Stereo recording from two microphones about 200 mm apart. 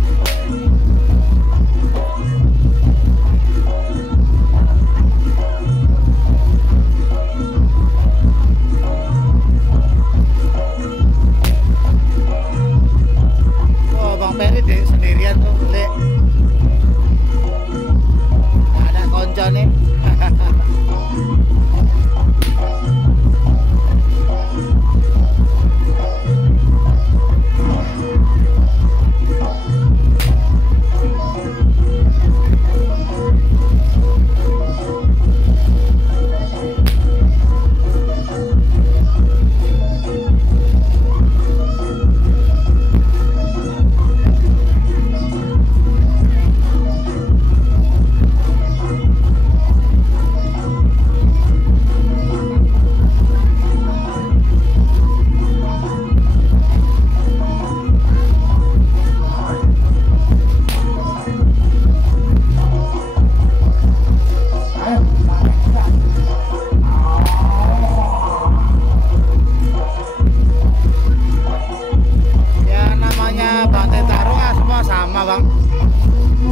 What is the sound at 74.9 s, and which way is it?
Music, 50° right (ahead or behind).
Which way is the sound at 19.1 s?
45° right (ahead or behind).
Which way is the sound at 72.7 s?
45° right (ahead or behind).